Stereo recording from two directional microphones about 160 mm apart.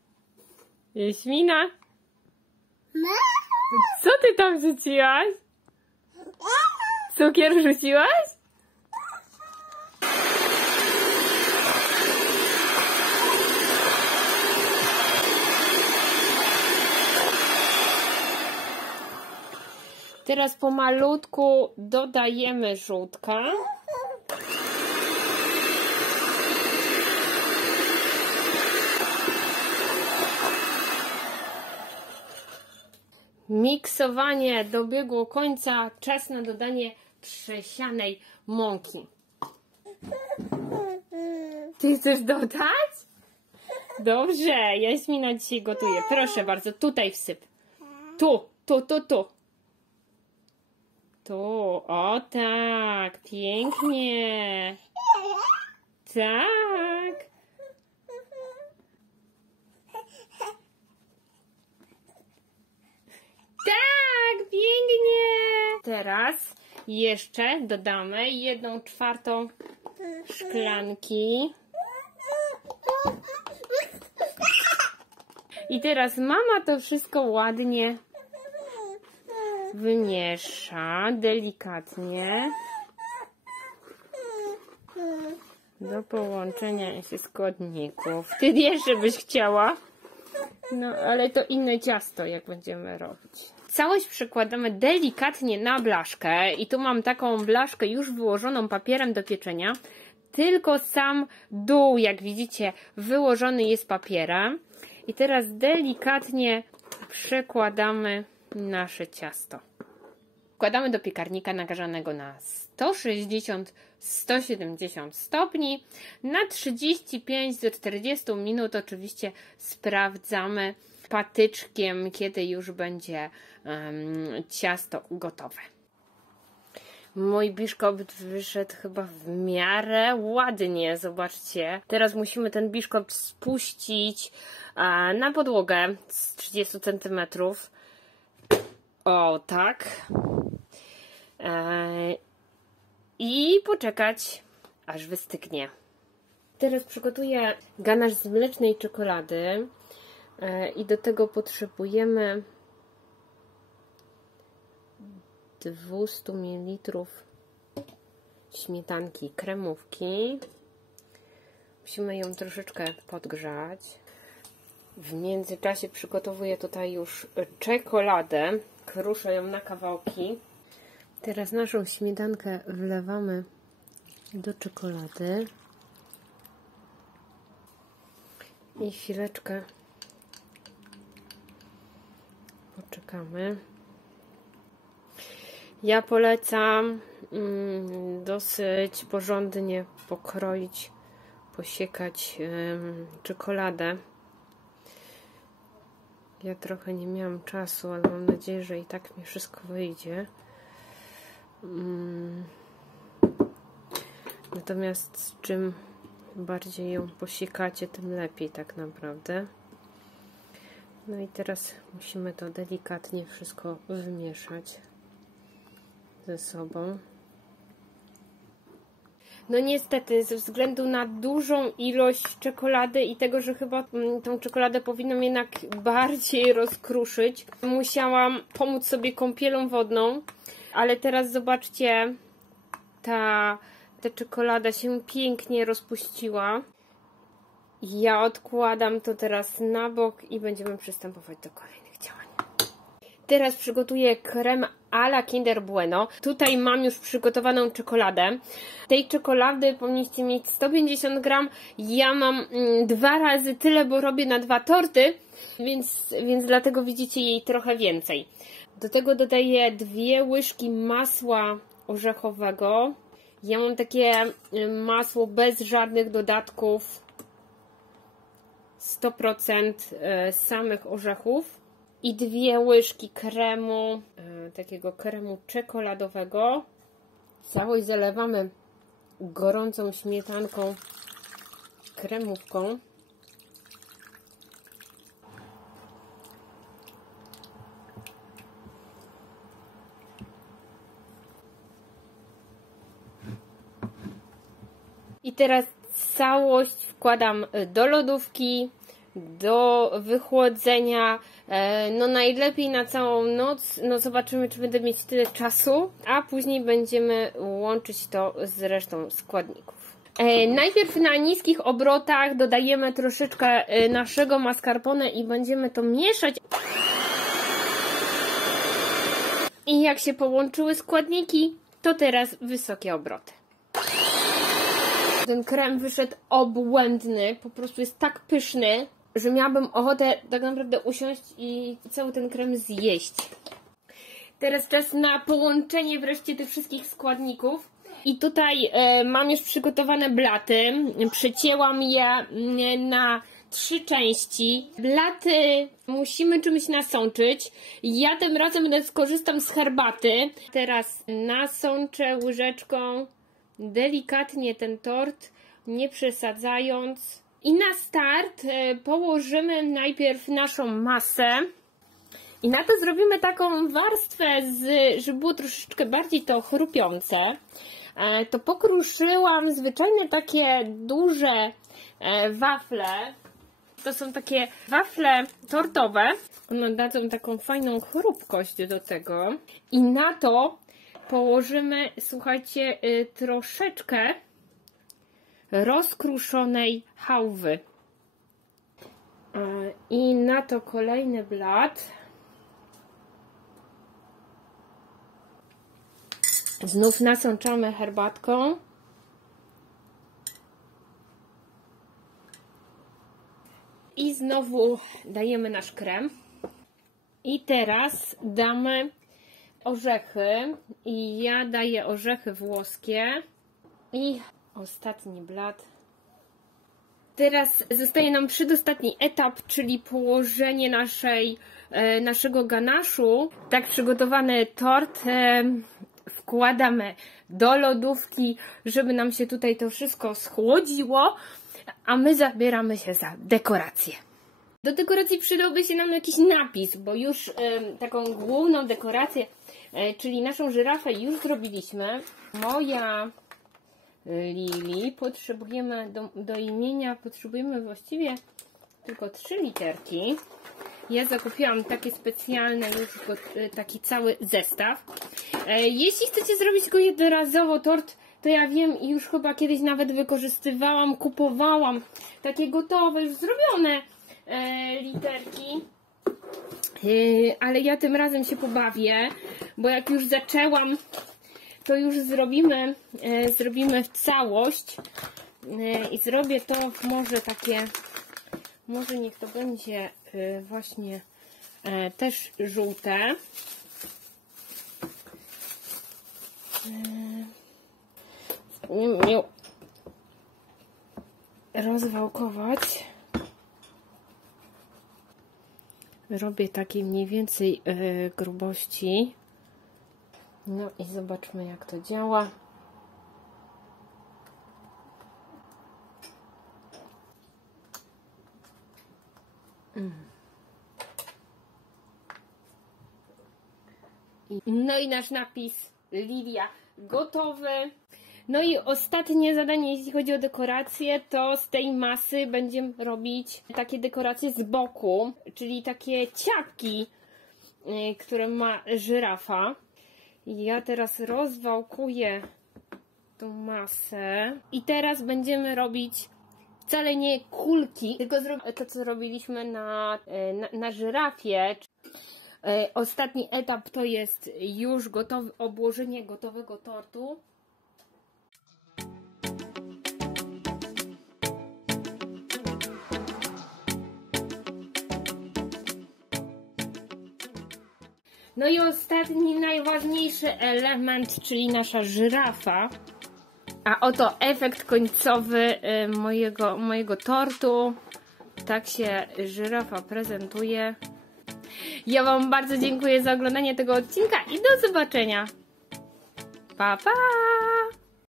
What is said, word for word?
Jaśmina? Co ty tam rzuciłaś? Cukier rzuciłaś? Teraz pomalutku dodajemy żółtka. Miksowanie dobiegło końca. Czas na dodanie przesianej mąki. Ty chcesz dodać? Dobrze, Jaśmina dzisiaj gotuje. Proszę bardzo, tutaj wsyp. Tu, tu, tu, tu. Tu, o tak, pięknie. Tak. Tak, pięknie. Teraz jeszcze dodamy jedną czwartą szklanki. I teraz mama to wszystko ładnie wymiesza, delikatnie. Do połączenia się składników. Ty wiesz, żebyś chciała. No, ale to inne ciasto, jak będziemy robić. Całość przekładamy delikatnie na blaszkę. I tu mam taką blaszkę już wyłożoną papierem do pieczenia. Tylko sam dół, jak widzicie, wyłożony jest papierem. I teraz delikatnie przekładamy nasze ciasto. Wkładamy do piekarnika nagrzanego na sto sześćdziesiąt do stu siedemdziesięciu stopni. Na trzydzieści pięć do czterdziestu minut oczywiście sprawdzamy patyczkiem, kiedy już będzie um, ciasto gotowe. Mój biszkopt wyszedł chyba w miarę ładnie, zobaczcie. Teraz musimy ten biszkopt spuścić a, na podłogę z trzydziestu centymetrów. O, tak. Eee, I poczekać, aż wystygnie. Teraz przygotuję ganasz z mlecznej czekolady. Eee, I do tego potrzebujemy dwieście mililitrów śmietanki, kremówki. Musimy ją troszeczkę podgrzać. W międzyczasie przygotowuję tutaj już czekoladę. Kruszę ją na kawałki. Teraz naszą śmietankę wlewamy do czekolady. I chwileczkę poczekamy. Ja polecam mm, dosyć porządnie pokroić, posiekać ym, czekoladę. Ja trochę nie miałam czasu, ale mam nadzieję, że i tak mi wszystko wyjdzie. Mm. Natomiast czym bardziej ją posiekacie, tym lepiej tak naprawdę. No i teraz musimy to delikatnie wszystko wymieszać ze sobą. No niestety, ze względu na dużą ilość czekolady i tego, że chyba tą czekoladę powinnam jednak bardziej rozkruszyć, musiałam pomóc sobie kąpielą wodną, ale teraz zobaczcie, ta, ta czekolada się pięknie rozpuściła. Ja odkładam to teraz na bok i będziemy przystępować do kolejnych działań. Teraz przygotuję krem a la Kinder Bueno. Tutaj mam już przygotowaną czekoladę. Tej czekolady powinniście mieć sto pięćdziesiąt gramów. Ja mam mm, dwa razy tyle, bo robię na dwa torty, więc, więc dlatego widzicie jej trochę więcej. Do tego dodaję dwie łyżki masła orzechowego. Ja mam takie masło bez żadnych dodatków. sto procent samych orzechów. I dwie łyżki kremu, e, takiego kremu czekoladowego. Całość zalewamy gorącą śmietanką, kremówką. I teraz całość wkładam do lodówki, do wychłodzenia, no najlepiej na całą noc, no zobaczymy, czy będę mieć tyle czasu, a później będziemy łączyć to z resztą składników. Najpierw na niskich obrotach dodajemy troszeczkę naszego mascarpone i będziemy to mieszać. I jak się połączyły składniki, to teraz wysokie obroty. Ten krem wyszedł obłędny, po prostu jest tak pyszny, że miałabym ochotę tak naprawdę usiąść i cały ten krem zjeść. Teraz czas na połączenie wreszcie tych wszystkich składników. I tutaj e, mam już przygotowane blaty. Przecięłam je na trzy części. Blaty musimy czymś nasączyć. Ja tym razem będę skorzystam z herbaty. Teraz nasączę łyżeczką delikatnie ten tort, nie przesadzając. I na start e, położymy najpierw naszą masę. I na to zrobimy taką warstwę, z, żeby było troszeczkę bardziej to chrupiące. E, to pokruszyłam zwyczajne takie duże e, wafle. To są takie wafle tortowe. One dadzą taką fajną chrupkość do tego. I na to położymy, słuchajcie, y, troszeczkę rozkruszonej chałwy. E, I na to kolejny blat. Znów nasączamy herbatką. I znowu dajemy nasz krem. I teraz damy orzechy. I ja daję orzechy włoskie. I ostatni blat. Teraz zostaje nam przedostatni etap, czyli położenie naszej, e, naszego ganaszu. Tak przygotowany tort e, wkładamy do lodówki, żeby nam się tutaj to wszystko schłodziło, a my zabieramy się za dekorację. Do dekoracji przydałby się nam jakiś napis, bo już e, taką główną dekorację, e, czyli naszą żyrafę już zrobiliśmy. Moja Lili, potrzebujemy do, do imienia, potrzebujemy właściwie tylko trzy literki. Ja zakupiłam takie specjalne, już taki cały zestaw. E, jeśli chcecie zrobić go jednorazowo tort, to ja wiem i już chyba kiedyś nawet wykorzystywałam, kupowałam takie gotowe, już zrobione e, literki. E, ale ja tym razem się pobawię, bo jak już zaczęłam, to już zrobimy, e, zrobimy w całość e, i zrobię to w może takie, może niech to będzie e, właśnie e, też żółte. Spróbujmy ją rozwałkować. Robię takiej mniej więcej e, grubości. No i zobaczmy, jak to działa. Mm. No i nasz napis Lilia gotowy. No i ostatnie zadanie, jeśli chodzi o dekorację, to z tej masy będziemy robić takie dekoracje z boku, czyli takie ciapki, które ma żyrafa. Ja teraz rozwałkuję tą masę i teraz będziemy robić wcale nie kulki, tylko to, co robiliśmy na, na, na żyrafie. Ostatni etap to jest już gotowe, obłożenie gotowego tortu. No i ostatni, najważniejszy element, czyli nasza żyrafa. A oto efekt końcowy mojego, mojego tortu. Tak się żyrafa prezentuje. Ja Wam bardzo dziękuję za oglądanie tego odcinka i do zobaczenia. Pa, pa!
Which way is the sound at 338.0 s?
50° left (ahead or behind).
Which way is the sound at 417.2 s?
75° left (ahead or behind).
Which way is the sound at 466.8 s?
70° left (ahead or behind).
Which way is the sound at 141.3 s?
30° right (ahead or behind).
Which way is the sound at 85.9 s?
5° left (ahead or behind).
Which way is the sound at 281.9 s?
30° left (ahead or behind).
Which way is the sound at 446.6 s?
50° left (ahead or behind).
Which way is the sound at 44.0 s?
35° right (ahead or behind).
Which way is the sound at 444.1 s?
40° left (ahead or behind).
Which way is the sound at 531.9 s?
45° left (ahead or behind).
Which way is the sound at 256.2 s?
10° left (ahead or behind).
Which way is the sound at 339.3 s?
45° left (ahead or behind).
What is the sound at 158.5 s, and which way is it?
Speech, 30° left (ahead or behind).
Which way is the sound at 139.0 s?
35° right (ahead or behind).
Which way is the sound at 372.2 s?
15° left (ahead or behind).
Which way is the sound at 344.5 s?
50° right (ahead or behind).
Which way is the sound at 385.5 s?
55° left (ahead or behind).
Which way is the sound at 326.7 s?
35° right (ahead or behind).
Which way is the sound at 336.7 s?
90° left.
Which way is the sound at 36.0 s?
60° right (ahead or behind).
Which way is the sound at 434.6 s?
60° left (ahead or behind).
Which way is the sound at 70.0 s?
50° right (ahead or behind).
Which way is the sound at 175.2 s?
25° right (ahead or behind).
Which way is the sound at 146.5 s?
60° left (ahead or behind).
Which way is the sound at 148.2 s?
40° left (ahead or behind).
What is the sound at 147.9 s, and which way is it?
Speech, 20° left (ahead or behind).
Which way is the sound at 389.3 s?
55° left (ahead or behind).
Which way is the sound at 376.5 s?
55° left (ahead or behind).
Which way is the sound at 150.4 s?
25° left (ahead or behind).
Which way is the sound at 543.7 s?
50° left (ahead or behind).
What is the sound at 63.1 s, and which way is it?
Child singing, 45° right (ahead or behind).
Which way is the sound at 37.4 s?
90° right.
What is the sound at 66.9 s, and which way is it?
A woman's voice, 55° right (ahead or behind).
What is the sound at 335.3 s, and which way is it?
Speech, 65° left (ahead or behind).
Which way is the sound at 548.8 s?
Centre (ahead or behind).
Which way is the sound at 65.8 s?
20° left (ahead or behind).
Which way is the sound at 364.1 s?
45° left (ahead or behind).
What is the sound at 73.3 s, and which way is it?
Baby laughter, 50° right (ahead or behind).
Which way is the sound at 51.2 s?
35° right (ahead or behind).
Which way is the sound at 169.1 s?
40° left (ahead or behind).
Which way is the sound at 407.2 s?
45° left (ahead or behind).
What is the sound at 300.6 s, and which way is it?
Speech, centre (ahead or behind).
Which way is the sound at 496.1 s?
45° left (ahead or behind).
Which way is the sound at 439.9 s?
50° left (ahead or behind).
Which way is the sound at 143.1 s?
Centre (ahead or behind).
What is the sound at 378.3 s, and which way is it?
Speech, 55° left (ahead or behind).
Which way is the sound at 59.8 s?
45° right (ahead or behind).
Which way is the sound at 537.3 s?
45° left (ahead or behind).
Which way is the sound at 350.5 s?
55° right (ahead or behind).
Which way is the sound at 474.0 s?
45° left (ahead or behind).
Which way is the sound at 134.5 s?
15° right (ahead or behind).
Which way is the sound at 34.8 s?
30° right (ahead or behind).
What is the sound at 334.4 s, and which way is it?
Speech, 15° left (ahead or behind).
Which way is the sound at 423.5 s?
10° left (ahead or behind).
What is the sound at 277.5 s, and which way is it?
Speech, 30° left (ahead or behind).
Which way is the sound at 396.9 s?
55° right (ahead or behind).